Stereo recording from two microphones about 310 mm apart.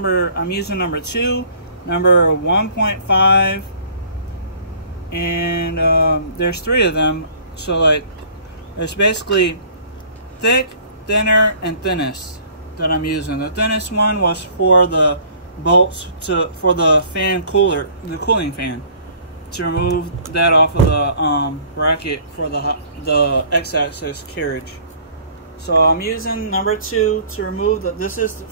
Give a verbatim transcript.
I'm using number two, number one point five, and um, there's three of them. So like, there's basically thick, thinner, and thinnest that I'm using. The thinnest one was for the bolts to for the fan cooler, the cooling fan, to remove that off of the um, bracket for the the X-axis carriage. So I'm using number two to remove the. This is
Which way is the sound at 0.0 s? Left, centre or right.
Left.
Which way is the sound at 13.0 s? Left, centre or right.
Left.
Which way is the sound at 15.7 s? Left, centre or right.
Left.